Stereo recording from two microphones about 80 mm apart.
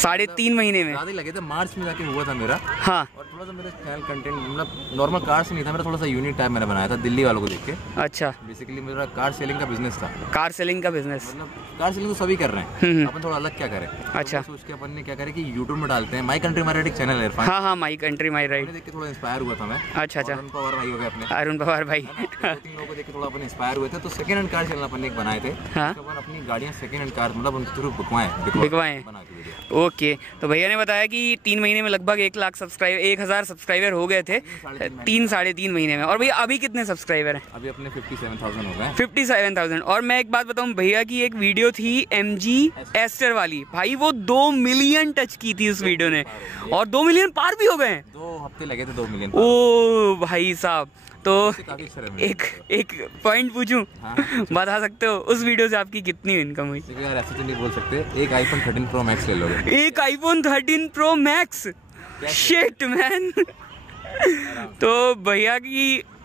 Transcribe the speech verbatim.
साढ़े तीन महीने में ज्यादा लगे थे। मार्च में जाके हुआ था मेरा। हाँ, और थोड़ा सा मेरा चैनल कंटेंट मतलब नॉर्मल कार से नहीं था, मेरा थोड़ा सा यूनिक टाइप मैंने बनाया था दिल्ली वालों को देख के। अच्छा, बेसिकली मेरा कार सेलिंग का बिजनेस था। कार सेलिंग का बिजनेस मतलब कार सेलिंग तो सभी कर रहे हैं, अपन थोड़ा अलग क्या करें। अच्छा, सोच के अपन ने क्या करे कि यूट्यूब में डालते हैं। माई कंट्री माई राइड एक चैनल है। हाँ हाँ, माई कंट्री माई राइड देख के थोड़ा इंस्पायर हुआ था मैं। अच्छा अच्छा, अरुण पवार भाई हो गए अपने, अरुण पवार भाई, तीन लोगों को देख के थोड़ा अपन इंस्पायर हुए थे। तो सेकंड हैंड कार चैनल अपन ने बनाए थे। अपन अपनी गाड़ियाँ सेकंड हैंड कार मतलब उनके थ्रू बिकवाएं बिकवाएं बना के। ओके, तो भैया ने बताया कि तीन महीने में लगभग एक लाख सब्सक्राइबर एक हजार सब्सक्राइबर हो गए थे तीन साढ़े तीन महीने में। और भैया अभी कितने सब्सक्राइबर हैं? अभी अपने फिफ्टी सेवन थाउजेंड हो गए। Fifty seven thousand. और मैं एक बात बताऊं, भैया की एक वीडियो थी एम जी एस्टर वाली, भाई वो दो मिलियन टच की थी उस वीडियो ने, और दो मिलियन पार भी हो गए। दो हफ्ते लगे थे दो मिलियन। ओ भाई साहब, तो एक एक पॉइंट पूछूं? हाँ, बता सकते हो उस वीडियो से आपकी कितनी इनकम हुई? यार ऐसे तो नहीं बोल सकते। एक आईफोन थर्टीन प्रो मैक्स ले लोगे। एक iPhone thirteen pro max, shit man. तो भैया की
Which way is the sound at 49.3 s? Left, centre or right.
Left.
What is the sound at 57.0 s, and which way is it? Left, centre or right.
Speech, left.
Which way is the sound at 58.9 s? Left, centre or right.
Left.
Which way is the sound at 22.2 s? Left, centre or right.
Centre.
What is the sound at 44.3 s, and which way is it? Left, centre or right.
Speech, left.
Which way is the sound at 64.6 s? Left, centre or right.
Left.